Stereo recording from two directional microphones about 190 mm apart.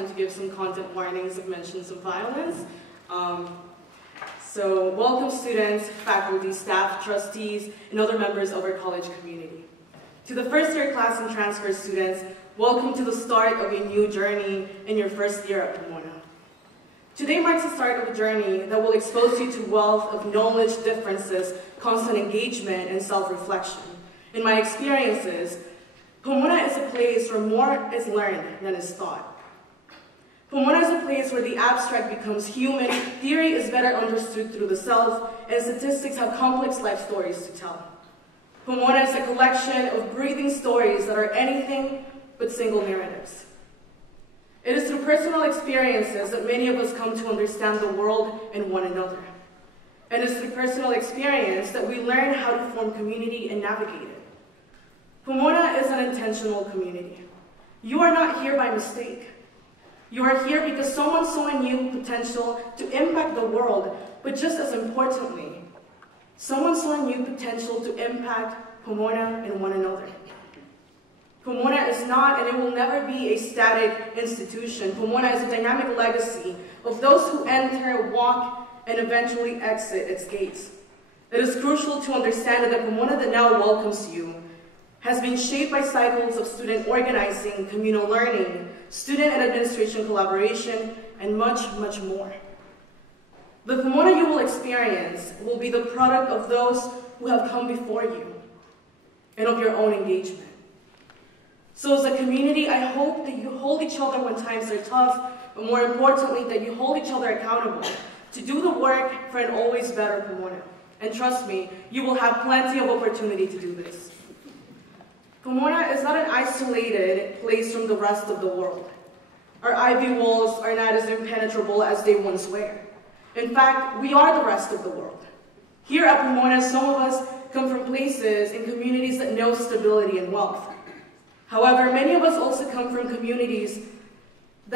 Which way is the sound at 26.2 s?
40° left (ahead or behind).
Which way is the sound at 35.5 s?
40° left (ahead or behind).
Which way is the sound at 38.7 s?
40° left (ahead or behind).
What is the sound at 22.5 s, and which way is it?
A woman's voice, 40° left (ahead or behind).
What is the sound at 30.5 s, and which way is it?
A woman's voice, 40° left (ahead or behind).